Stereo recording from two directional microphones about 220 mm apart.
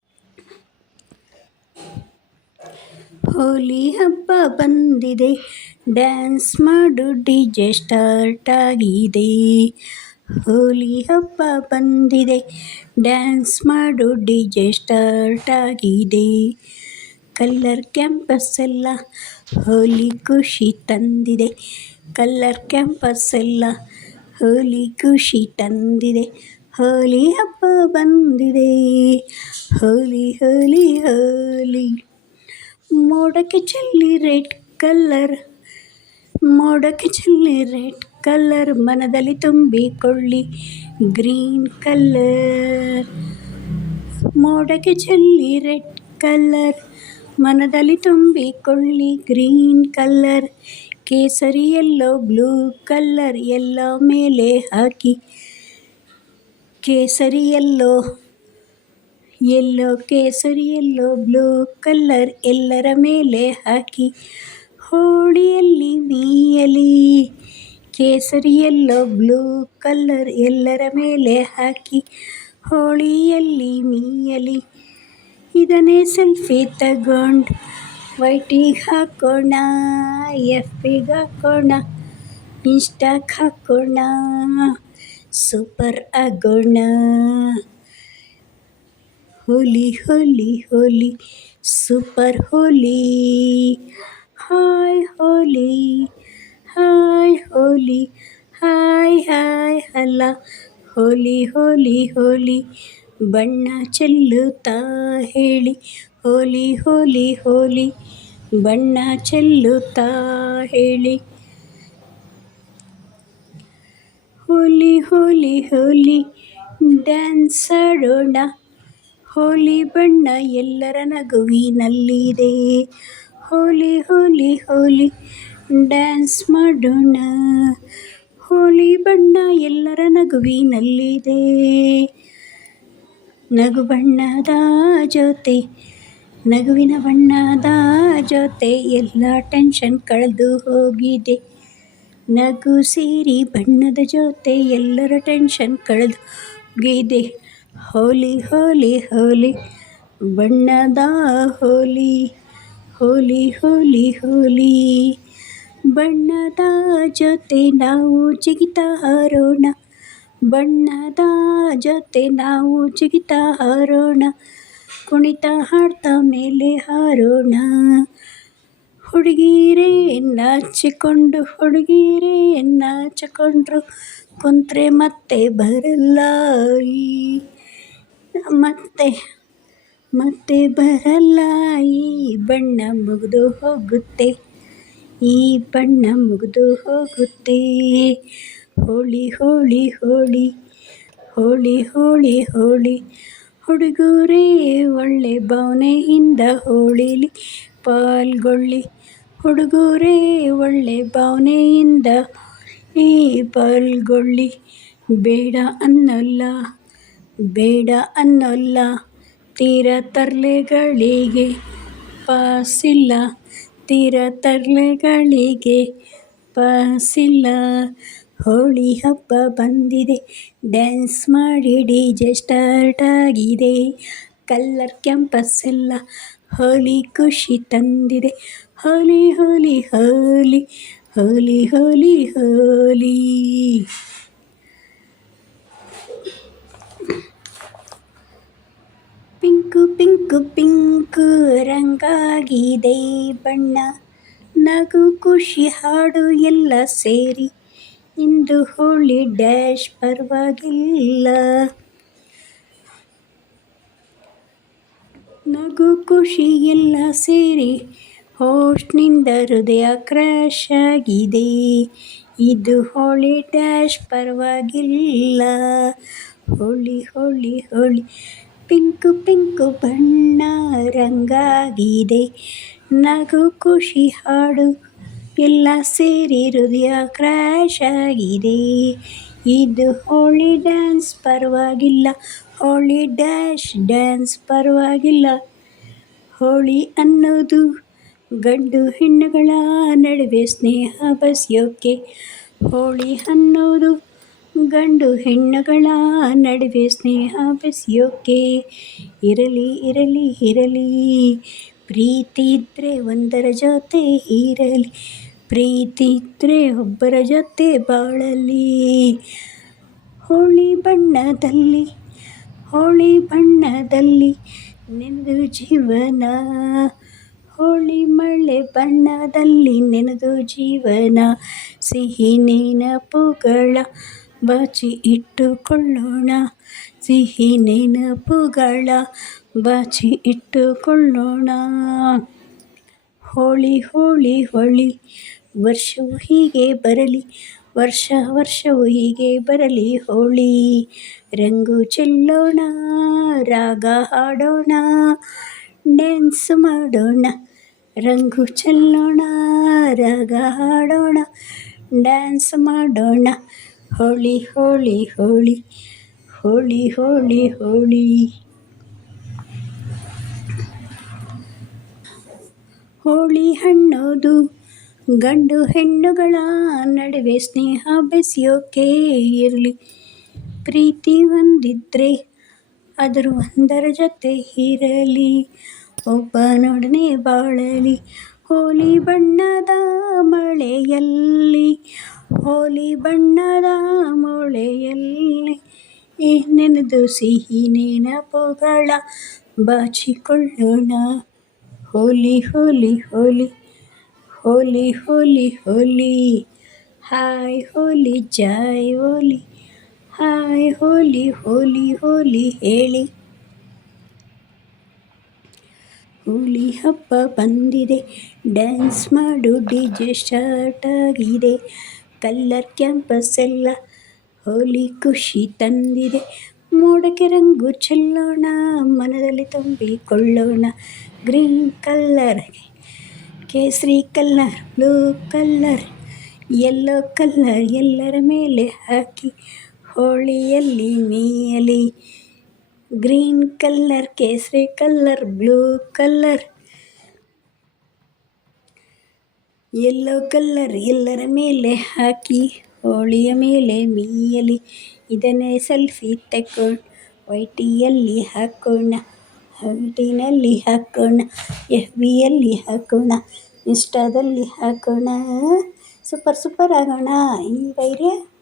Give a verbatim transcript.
ಹೋಲಿ ಹಬ್ಬ ಬಂದಿದೆ, ಡ್ಯಾನ್ಸ್ ಮಾಡು ಡಿಜೆ ಸ್ಟಾರ್ಟ್ ಆಗಿದೆ. ಹೋಲಿ ಹಬ್ಬ ಬಂದಿದೆ, ಡ್ಯಾನ್ಸ್ ಮಾಡು ಡಿಜೆ ಸ್ಟಾರ್ಟ್ ಆಗಿದೆ. ಕಲ್ಲರ್ ಕ್ಯಾಂಪಸ್ ಎಲ್ಲ ಹೋಲಿ ಖುಷಿ ತಂದಿದೆ. ಕಲ್ಲರ್ ಕ್ಯಾಂಪಸ್ ಎಲ್ಲ ಹೋಲಿ ಖುಷಿ ತಂದಿದೆ. ಹೋಲಿ ಹಬ್ಬ ಬಂದಿದೆ, ಹೋಲಿ ಹೋಲಿ ಹೋಲಿ. ಮೋಡಕ್ಕೆ ಚೆಲ್ಲಿ ರೆಡ್ ಕಲ್ಲರ್, ಮೋಡಕ್ಕೆ ಚೆಲ್ಲಿ ರೆಡ್ ಕಲ್ಲರ್, ಮನದಲ್ಲಿ ತುಂಬಿಕೊಳ್ಳಿ ಗ್ರೀನ್ ಕಲ್ಲರ್. ಮೋಡಕ್ಕೆ ಚೆಲ್ಲಿ ರೆಡ್ ಕಲ್ಲರ್, ಮನದಲ್ಲಿ ತುಂಬಿಕೊಳ್ಳಿ ಗ್ರೀನ್ ಕಲ್ಲರ್. ಕೇಸರಿ ಎಲ್ಲೋ ಬ್ಲೂ ಕಲ್ಲರ್ ಎಲ್ಲ ಮೇಲೆ ಹಾಕಿ. ಕೇಸರಿ ಎಲ್ಲೋ ಎಲ್ಲೋ ಕೇಸರಿ ಎಲ್ಲೋ ಬ್ಲೂ ಕಲ್ಲರ್ ಎಲ್ಲರ ಮೇಲೆ ಹಾಕಿ. ಹೋಳಿಯಲ್ಲಿ ಮೀಯಲಿ ಕೇಸರಿ ಎಲ್ಲೋ ಬ್ಲೂ ಕಲ್ಲರ್ ಎಲ್ಲರ ಮೇಲೆ ಹಾಕಿ. ಹೋಳಿಯಲ್ಲಿ ಮೀಯಲಿ ಇದನ್ನೇ ಸೆಲ್ಫಿ ತಗೊಂಡು ವೈಟಿಗೆ ಹಾಕೋಣ, ಎಫ್ ಬಿಗೆ ಹಾಕೋಣ, ಇನ್ಸ್ಟಾಕ್ಕೆ ಹಾಕೋಣ, ಸೂಪರ್ ಆಗೋಣ. ಹೋಲಿ ಹೋಲಿ ಹೋಲಿ ಸೂಪರ್ ಹೋಲಿ. ಹಾಯ್ ಹೋಲಿ, ಹಾಯ್ ಹೋಲಿ, ಹಾಯ್ ಹಾಯ್ ಹಲ್ಲ. ಹೋಲಿ ಹೋಲಿ ಹೋಲಿ ಬಣ್ಣ ಚೆಲ್ಲುತ್ತಾ ಹೇಳಿ. ಹೋಲಿ ಹೋಲಿ ಹೋಲಿ ಬಣ್ಣ ಚೆಲ್ಲುತ್ತಾ ಹೇಳಿ. ಹೋಲಿ ಹೋಲಿ ಹೋಲಿ ಡ್ಯಾನ್ಸ್ ಆಡೋಣ. ಹೋಲಿ ಬಣ್ಣ ಎಲ್ಲರ ನಗುವಿನಲ್ಲಿದೆ. ಹೋಲಿ ಹೋಲಿ ಹೋಲಿ ಡ್ಯಾನ್ಸ್ ಮಾಡೋಣ. ಹೋಲಿ ಬಣ್ಣ ಎಲ್ಲರ ನಗುವಿನಲ್ಲಿದೆ. ನಗು ಬಣ್ಣದ ಜೊತೆ, ನಗುವಿನ ಬಣ್ಣದ ಜೊತೆ ಎಲ್ಲ ಟೆನ್ಷನ್ ಕಳೆದು ಹೋಗಿದೆ. ನಗು ಸೇರಿ ಬಣ್ಣದ ಜೊತೆ ಎಲ್ಲರ ಟೆನ್ಷನ್ ಕಳೆದು ಹೋಗಿದೆ. ಹೋಲಿ ಹೋಲಿ ಹೋಲಿ ಬಣ್ಣದ ಹೋಲಿ. ಹೋಲಿ ಹೋಲಿ ಹೋಲಿ ಬಣ್ಣದ ಜೊತೆ ನಾವು ಜಿಗಿತಾ ಹಾರೋಣ. ಬಣ್ಣದ ಜೊತೆ ನಾವು ಜಿಗಿತಾ ಹಾರೋಣ. ಕುಣಿತಾ ಹಾಡ್ತಾ ಮೇಲೆ ಹಾರೋಣ. ಹುಡುಗೀರೇ ನಾಚಿಕೊಂಡು, ಹುಡುಗೀರೇ ನಾಚಿಕೊಂಡ್ರು ಕುಂತ್ರೆ ಮತ್ತೆ ಬರಲ್ಲ, ಮತ್ತೆ ಮತ್ತೆ ಬರಲ್ಲ. ಈ ಬಣ್ಣ ಮುಗಿದು ಹೋಗುತ್ತೆ, ಈ ಬಣ್ಣ ಮುಗಿದು ಹೋಗುತ್ತೆ. ಹೋಳಿ ಹೋಳಿ ಹೋಳಿ ಹೋಳಿ ಹೋಳಿ ಹೋಳಿ. ಹುಡುಗರೇ ಒಳ್ಳೆ ಭಾವನೆಯಿಂದ ಹೋಳಿಲಿ ಪಾಲ್ಗೊಳ್ಳಿ. ಹುಡುಗರೇ ಒಳ್ಳೆ ಭಾವನೆಯಿಂದ ಈ ಪಾಲ್ಗೊಳ್ಳಿ. ಬೇಡ ಅನ್ನೋಲ್ಲ, ಬೇಡ ಅನ್ನೋಲ್ಲ. ತೀರ ತರ್ಲೆಗಳಿಗೆ ಪಾಸಿಲ್ಲ, ತೀರ ತರ್ಲೆಗಳಿಗೆ ಪಾಸಿಲ್ಲ. ಹೋಳಿ ಹಬ್ಬ ಬಂದಿದೆ, ಡ್ಯಾನ್ಸ್ ಮಾಡಿ ಡಿಜೆ ಸ್ಟಾರ್ಟ್ ಆಗಿದೆ. ಕಲ್ಲರ್ ಕ್ಯಾಂಪಸ್ ಎಲ್ಲ ಹೋಲಿ ಖುಷಿ ತಂದಿದೆ. ಹೋಲಿ ಹೋಲಿ ಹೋಲಿ ಹೋಲಿ ಹೋಲಿ ಹೋಲಿ. ಪಿಂಕು ಪಿಂಕು ಪಿಂಕು ರಂಗಾಗಿದೆ ಬಣ್ಣ, ನಗು ಖುಷಿ ಹಾಡು ಎಲ್ಲ ಸೇರಿ ಇಂದು ಹೋಳಿ ಡ್ಯಾಶ್ ಪರವಾಗಿಲ್ಲ. ನಗು ಖುಷಿ ಎಲ್ಲ ಸೇರಿ ಹೋಸ್ಟ್ನಿಂದ ಹೃದಯ ಕ್ರ್ಯಾಶ್ ಆಗಿದೆ, ಇದು ಹೋಳಿ ಡ್ಯಾಶ್ ಪರವಾಗಿಲ್ಲ. ಹೋಳಿ ಹೋಳಿ ಹೋಳಿ ಪಿಂಕು ಪಿಂಕು ಬಣ್ಣ ರಂಗಾಗಿದೆ, ನಗು ಖುಷಿ ಹಾಡು ಎಲ್ಲ ಸೇರಿ ಹೃದಯ ಕ್ರ್ಯಾಶ್ ಆಗಿದೆ, ಇದು ಹೋಳಿ ಡ್ಯಾನ್ಸ್ ಪರವಾಗಿಲ್ಲ. ಹೋಳಿ ಡ್ಯಾಶ್ ಡ್ಯಾನ್ಸ್ ಪರವಾಗಿಲ್ಲ. ಹೋಳಿ ಅನ್ನೋದು ಗಂಡು ಹೆಣ್ಣುಗಳ ನಡುವೆ ಸ್ನೇಹ ಬೆಸೆಯೋಕೆ, ಹೋಳಿ ಅನ್ನೋದು ಗಂಡು ಹೆಣ್ಣುಗಳ ನಡುವೆ ಸ್ನೇಹ ಬೆಸೆಯೋಕೆ. ಇರಲಿ ಇರಲಿ ಇರಲಿ ಪ್ರೀತಿ ಇದ್ರೆ ಒಂದರ ಜೊತೆ ಇರಲಿ, ಪ್ರೀತಿ ಇದ್ರೆ ಒಬ್ಬರ ಜೊತೆ ಬಾಳಲಿ. ಹೋಳಿ ಬಣ್ಣದಲ್ಲಿ ಹೋಳಿ ಬಣ್ಣದಲ್ಲಿ ನೆನೆದು ಜೀವನ, ಹೋಳಿ ಮಳೆ ಬಣ್ಣದಲ್ಲಿ ನೆನೆದು ಜೀವನ. ಸಿಹಿ ನೆನಪುಗಳ ಬಾಚಿ ಇಟ್ಟುಕೊಳ್ಳೋಣ, ಸಿಹಿ ನೆನಪುಗಳ ಬಾಚಿ ಇಟ್ಟುಕೊಳ್ಳೋಣ. ಹೋಳಿ ಹೋಳಿ ಹೋಳಿ ವರ್ಷವೂ ಹೀಗೆ ಬರಲಿ, ವರ್ಷ ವರ್ಷವೂ ಹೀಗೆ ಬರಲಿ ಹೋಳಿ. ರಂಗು ಚೆಲ್ಲೋಣ, ರಾಗ ಹಾಡೋಣ, ಡ್ಯಾನ್ಸ್ ಮಾಡೋಣ. ರಂಗು ಚೆಲ್ಲೋಣ, ರಾಗ ಹಾಡೋಣ, ಡ್ಯಾನ್ಸ್ ಮಾಡೋಣ. ಹೋಳಿ ಹೋಳಿ ಹೋಳಿ ಹೋಳಿ ಹೋಳಿ ಹೋಳಿ ಹೋಳಿ ಅನ್ನೋದು ಗಂಡು ಹೆಣ್ಣುಗಳ ನಡುವೆ ಸ್ನೇಹ ಬೆಸೆಯೋಕೆ. ಇರಲಿ ಪ್ರೀತಿ ಒಂದಿದ್ರೆ ಅದರ ಒಂದರ ಜೊತೆ ಇರಲಿ, ಒಬ್ಬನೊಡನೆ ಬಾಳಲಿ. ಹೋಳಿ ಬಣ್ಣದ ಮಳೆಯಲ್ಲಿ, ಹೋಳಿ ಬಣ್ಣದ ಮೊಳೆಯಲ್ಲಿ ನೆನೆದು ಸಿಹಿ ನೆನಪುಗಳ ಬಾಚಿಕೊಳ್ಳೋಣ. ಹೋಳಿ ಹೋಳಿ ಹೋಳಿ ಹೋಳಿ ಹೋಳಿ ಹೋಳಿ ಹಾಯ್ ಹೋಳಿ ಜಾಯ್ ಹೋಳಿ, ಹಾಯ್ ಹೋಳಿ ಹೋಳಿ ಹೋಳಿ ಹೇಳಿ. ಹೋಳಿ ಹಬ್ಬ ಬಂದಿದೆ, ಡ್ಯಾನ್ಸ್ ಮಾಡು, ಡಿಜೆ ಸ್ಟಾರ್ಟ್ ಆಗಿದೆ. ಕಲ್ಲರ್ ಕ್ಯಾಂಪಸ್ ಎಲ್ಲ ಹೋಳಿ ಖುಷಿ ತಂದಿದೆ. ಮೋಡಕ್ಕೆ ರಂಗು ಚೆಲ್ಲೋಣ, ಮನದಲ್ಲಿ ತುಂಬಿಕೊಳ್ಳೋಣ. ಗ್ರೀನ್ ಕಲ್ಲರ್, ಕೇಸರಿ colour, blue colour, yellow colour ಎಲ್ಲರ ಮೇಲೆ ಹಾಕಿ ಹೋಳಿಯಲ್ಲಿ ಮೀಯಲಿ. ಗ್ರೀನ್ ಕಲ್ಲರ್, ಕೇಸರಿ colour, blue colour, yellow colour ಎಲ್ಲರ ಮೇಲೆ ಹಾಕಿ ಹೋಳಿಯ ಮೇಲೆ ಮೀಯಲಿ. ಇದನ್ನೇ ಸೆಲ್ಫಿ ತೆಕ್ಕೊಂಡು ವೈಟಿಯಲ್ಲಿ ಹಾಕೋಣ, ಹೈಟಿನಲ್ಲಿ ಹಾಕೋಣ, ಎಫ್ ಬಿಯಲ್ಲಿ ಹಾಕೋಣ, ಇನ್ಸ್ಟಾದಲ್ಲಿ ಹಾಕೋಣ. ಸೂಪರ್ ಸೂಪರ್ ಆಗೋಣ ಈ ವೈರ್ಯ.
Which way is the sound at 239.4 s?
55° left (ahead or behind).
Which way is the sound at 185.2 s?
55° left (ahead or behind).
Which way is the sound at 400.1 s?
55° left (ahead or behind).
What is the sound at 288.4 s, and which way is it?
Speech, 55° left (ahead or behind).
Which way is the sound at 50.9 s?
55° left (ahead or behind).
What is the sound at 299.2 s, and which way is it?
Speech, 55° left (ahead or behind).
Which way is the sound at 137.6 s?
55° left (ahead or behind).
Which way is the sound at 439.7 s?
50° left (ahead or behind).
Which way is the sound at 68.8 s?
50° left (ahead or behind).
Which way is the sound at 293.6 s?
55° left (ahead or behind).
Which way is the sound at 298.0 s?
55° left (ahead or behind).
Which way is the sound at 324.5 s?
55° left (ahead or behind).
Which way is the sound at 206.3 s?
55° left (ahead or behind).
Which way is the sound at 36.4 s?
50° left (ahead or behind).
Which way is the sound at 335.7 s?
55° left (ahead or behind).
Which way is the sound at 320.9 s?
55° left (ahead or behind).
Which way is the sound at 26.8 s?
50° left (ahead or behind).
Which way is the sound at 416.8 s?
50° left (ahead or behind).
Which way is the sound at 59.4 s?
55° left (ahead or behind).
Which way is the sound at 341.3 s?
55° left (ahead or behind).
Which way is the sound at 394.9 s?
55° left (ahead or behind).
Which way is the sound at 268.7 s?
50° left (ahead or behind).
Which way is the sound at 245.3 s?
55° left (ahead or behind).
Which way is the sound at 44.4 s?
55° left (ahead or behind).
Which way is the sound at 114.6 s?
55° left (ahead or behind).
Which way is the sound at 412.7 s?
50° left (ahead or behind).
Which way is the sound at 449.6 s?
30° left (ahead or behind).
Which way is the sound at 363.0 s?
55° left (ahead or behind).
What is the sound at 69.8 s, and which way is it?
A woman's voice, 55° left (ahead or behind).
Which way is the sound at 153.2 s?
55° left (ahead or behind).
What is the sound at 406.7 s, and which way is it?
Speech, 50° left (ahead or behind).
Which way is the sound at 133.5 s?
55° left (ahead or behind).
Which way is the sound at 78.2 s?
55° left (ahead or behind).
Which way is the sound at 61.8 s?
55° left (ahead or behind).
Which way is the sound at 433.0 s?
50° left (ahead or behind).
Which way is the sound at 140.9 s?
55° left (ahead or behind).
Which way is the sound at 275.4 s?
55° left (ahead or behind).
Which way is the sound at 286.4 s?
55° left (ahead or behind).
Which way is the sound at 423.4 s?
50° left (ahead or behind).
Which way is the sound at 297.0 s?
55° left (ahead or behind).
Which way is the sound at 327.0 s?
55° left (ahead or behind).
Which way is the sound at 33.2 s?
55° left (ahead or behind).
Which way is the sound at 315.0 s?
55° left (ahead or behind).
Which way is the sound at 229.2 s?
55° left (ahead or behind).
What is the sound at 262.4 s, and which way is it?
Female singing, 55° left (ahead or behind).